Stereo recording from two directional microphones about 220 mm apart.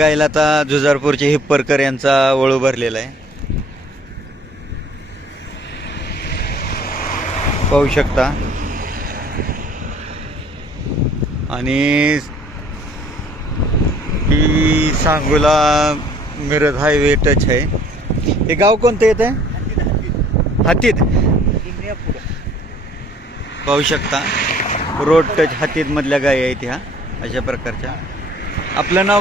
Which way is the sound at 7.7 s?
5° left (ahead or behind).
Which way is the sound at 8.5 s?
40° right (ahead or behind).